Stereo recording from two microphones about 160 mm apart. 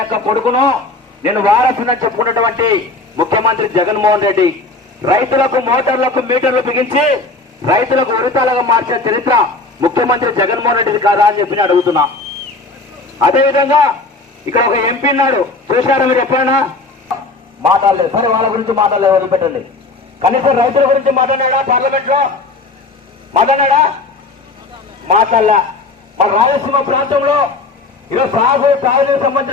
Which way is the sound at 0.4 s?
30° left (ahead or behind).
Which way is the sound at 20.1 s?
35° right (ahead or behind).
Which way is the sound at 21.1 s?
50° right (ahead or behind).